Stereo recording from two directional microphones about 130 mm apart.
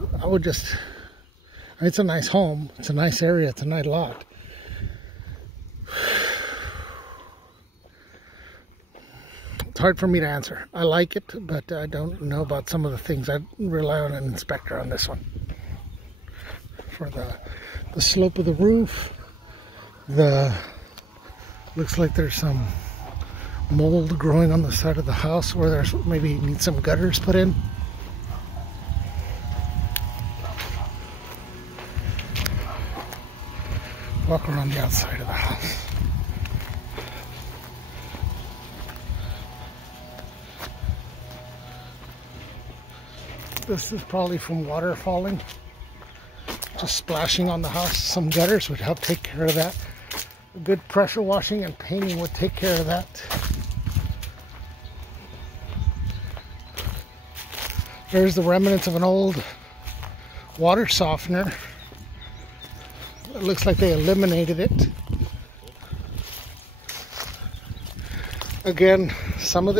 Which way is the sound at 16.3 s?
5° right (ahead or behind).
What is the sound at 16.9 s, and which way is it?
Speech, 20° right (ahead or behind).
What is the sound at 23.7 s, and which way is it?
Speech, centre (ahead or behind).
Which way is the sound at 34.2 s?
15° right (ahead or behind).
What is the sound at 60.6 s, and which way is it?
Speech, centre (ahead or behind).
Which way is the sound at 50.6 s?
15° left (ahead or behind).